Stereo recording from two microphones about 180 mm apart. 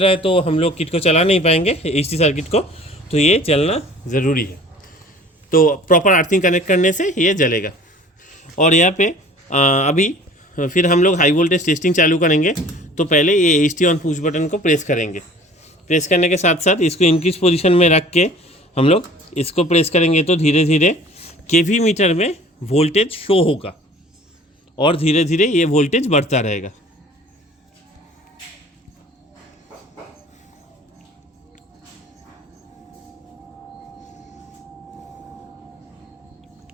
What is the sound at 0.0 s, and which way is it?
Speech, 30° left (ahead or behind).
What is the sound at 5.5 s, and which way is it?
Speech, 50° left (ahead or behind).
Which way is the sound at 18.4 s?
35° left (ahead or behind).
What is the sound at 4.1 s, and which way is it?
Speech, 50° left (ahead or behind).